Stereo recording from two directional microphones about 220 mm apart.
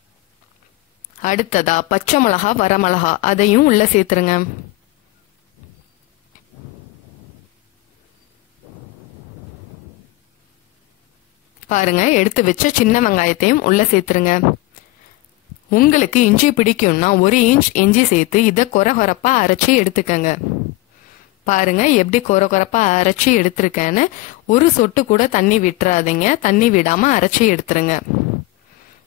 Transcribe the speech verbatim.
அடுத்ததா பச்சை மிளகா, வரமிளகா அதையும் உள்ள சேர்த்துருங்க. பாருங்க, எடுத்து வச்ச சின்ன வெங்காயத்தையும் உள்ள சேர்த்துருங்க. உங்களுக்கு இஞ்சி பிடிக்கும்னா ஒரு இன்ச் இஞ்சி சேர்த்து இதை கொர கொரப்பா அரைச்சி எடுத்துக்கங்க. பாருங்க எப்படி கொர கொரப்பா அரைச்சி எடுத்திருக்கேன்னு. ஒரு சொட்டு கூட தண்ணி விட்டுறாதீங்க, தண்ணி விடாம அரைச்சி எடுத்துருங்க.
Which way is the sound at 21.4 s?
35° left (ahead or behind).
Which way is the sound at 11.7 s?
35° left (ahead or behind).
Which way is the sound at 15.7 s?
40° left (ahead or behind).